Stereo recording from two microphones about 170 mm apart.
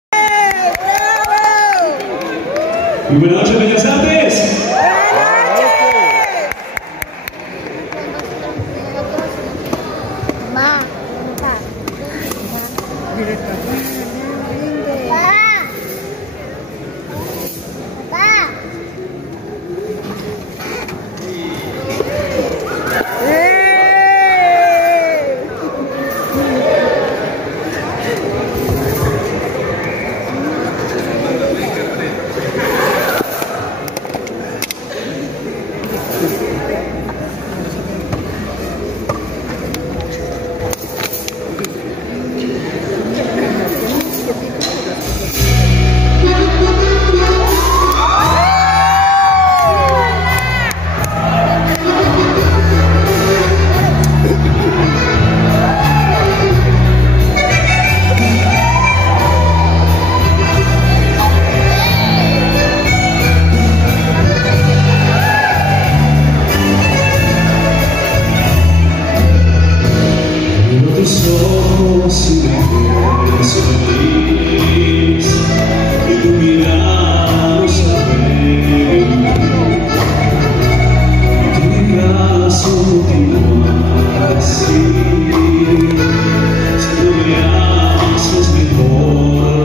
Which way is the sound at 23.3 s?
65° left (ahead or behind).